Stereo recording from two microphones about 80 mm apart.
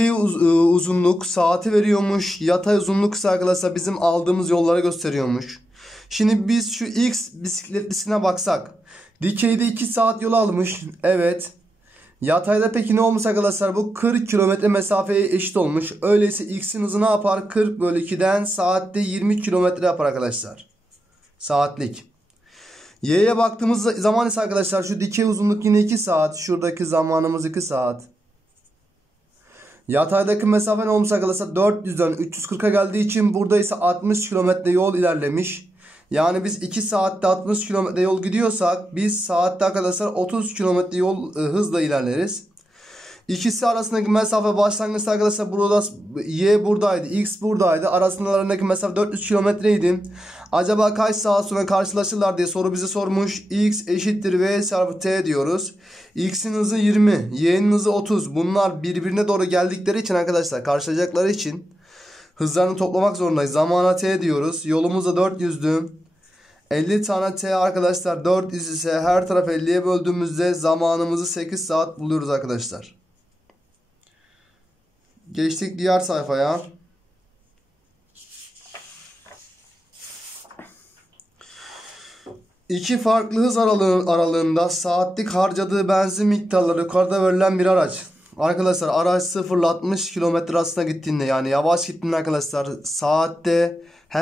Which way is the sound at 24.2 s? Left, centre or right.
Centre.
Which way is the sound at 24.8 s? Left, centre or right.
Right.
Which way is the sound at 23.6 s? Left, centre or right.
Centre.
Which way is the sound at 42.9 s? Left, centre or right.
Centre.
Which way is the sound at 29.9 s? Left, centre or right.
Right.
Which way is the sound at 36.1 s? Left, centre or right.
Centre.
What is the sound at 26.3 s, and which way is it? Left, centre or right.
Speech, right.